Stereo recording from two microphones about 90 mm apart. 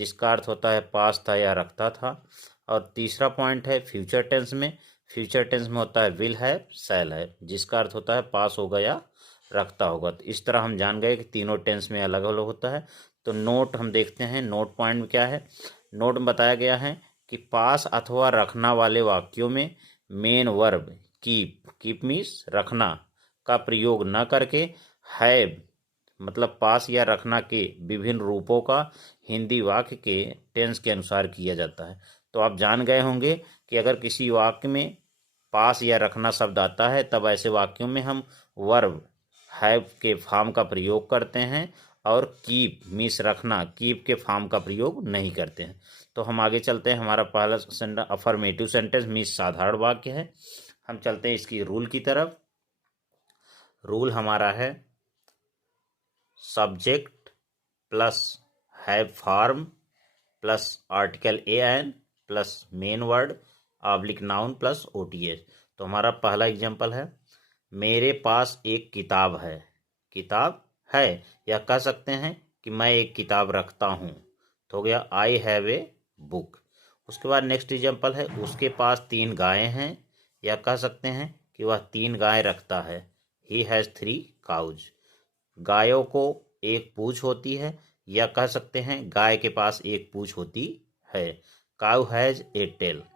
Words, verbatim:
इसका अर्थ होता है पास था या रखता था। और तीसरा पॉइंट है फ्यूचर टेंस में। फ्यूचर टेंस में होता है विल है, शैल है, जिसका अर्थ होता है पास होगा या रखता होगा। तो इस तरह हम जान गए कि तीनों टेंस में अलग अलग होता है। तो नोट हम देखते हैं, नोट पॉइंट में क्या है। नोट में बताया गया है कि पास अथवा रखना वाले वाक्यों में main verb keep, keep means रखना, का प्रयोग न करके हैव मतलब पास या रखना के विभिन्न रूपों का हिंदी वाक्य के टेंस के अनुसार किया जाता है। तो आप जान गए होंगे कि अगर किसी वाक्य में पास या रखना शब्द आता है तब ऐसे वाक्यों में हम वर्ब हैव के फॉर्म का प्रयोग करते हैं और कीप मीन्स रखना, कीप के फॉर्म का प्रयोग नहीं करते हैं। तो हम आगे चलते हैं। हमारा पहला सेंटेंस अफर्मेटिव सेंटेंस मीन्स साधारण वाक्य है। हम चलते हैं इसकी रूल की तरफ। रूल हमारा है subject plus have form plus article A N plus main word oblique noun plus O T H. तो हमारा पहला एग्जाम्पल है, मेरे पास एक किताब है। किताब है, या कह सकते हैं कि मैं एक किताब रखता हूँ, तो हो गया आई हैव ए बुक। उसके बाद नेक्स्ट एग्जाम्पल है, उसके पास तीन गायें हैं, या कह सकते हैं कि वह तीन गायें रखता है, ही हैज़ थ्री काउज। गायों को एक पूंछ होती है, या कह सकते हैं गाय के पास एक पूंछ होती है, काउ हैज़ ए टेल।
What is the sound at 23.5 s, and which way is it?
Speech, 50° right (ahead or behind).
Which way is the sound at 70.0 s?
35° right (ahead or behind).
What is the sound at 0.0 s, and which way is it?
Speech, 50° right (ahead or behind).